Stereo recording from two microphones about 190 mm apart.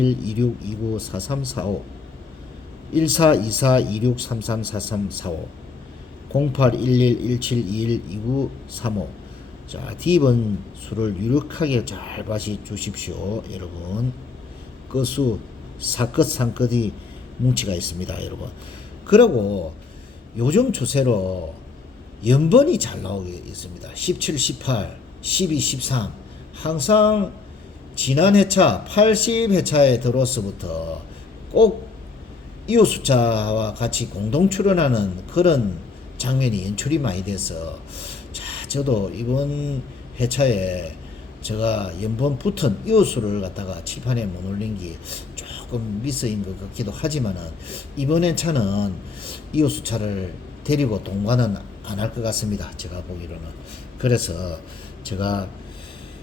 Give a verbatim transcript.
일이육 이구 사삼사오 일사이사 이육 삼삼 사삼사오 공팔 일일 일칠 이일 이구 삼오. 자, D번 수를 유력하게 잘 봐시 주십시오. 여러분, 끝수 사끝 삼끝이 뭉치가 있습니다. 여러분, 그리고 요즘 추세로 연번이 잘 나오게 있습니다. 십칠, 십팔, 십이, 십삼. 항상 지난 회차 팔십 회차에 들어서부터 꼭 이웃 숫자와 같이 공동 출현하는 그런 장면이 연출이 많이 돼서, 자, 저도 이번 회차에 제가 연번 붙은 이웃수를 갖다가 칠판에 못 올린 게 조금 미스인 것 같기도 하지만은, 이번 회차는 이웃수차를 데리고 동관은 안 할 것 같습니다. 제가 보기로는. 그래서 제가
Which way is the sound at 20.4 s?
30° left (ahead or behind).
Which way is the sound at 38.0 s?
30° left (ahead or behind).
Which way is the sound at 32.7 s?
30° left (ahead or behind).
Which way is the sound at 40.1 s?
30° left (ahead or behind).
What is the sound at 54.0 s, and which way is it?
A man's voice, 25° left (ahead or behind).